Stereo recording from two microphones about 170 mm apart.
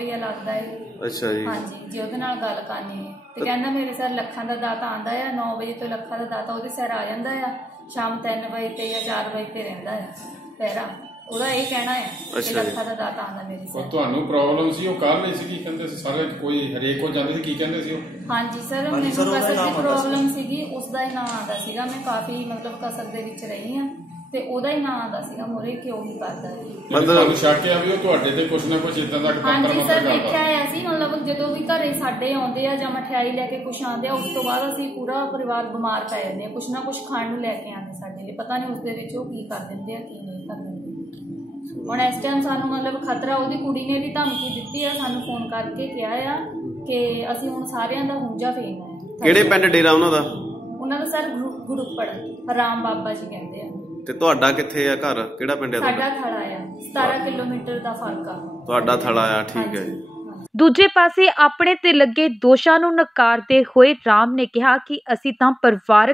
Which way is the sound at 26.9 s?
15° left (ahead or behind).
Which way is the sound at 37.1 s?
10° right (ahead or behind).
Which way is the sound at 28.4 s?
25° right (ahead or behind).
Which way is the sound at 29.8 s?
10° right (ahead or behind).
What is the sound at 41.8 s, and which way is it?
A woman's voice, 15° right (ahead or behind).